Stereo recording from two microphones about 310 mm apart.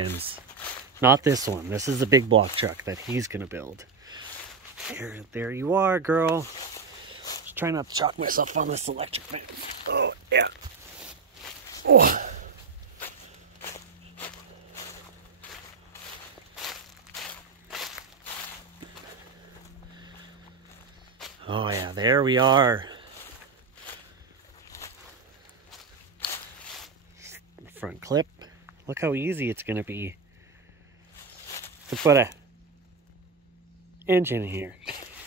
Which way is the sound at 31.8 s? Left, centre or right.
Centre.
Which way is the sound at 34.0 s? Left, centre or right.
Centre.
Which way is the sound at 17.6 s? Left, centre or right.
Centre.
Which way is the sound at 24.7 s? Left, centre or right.
Centre.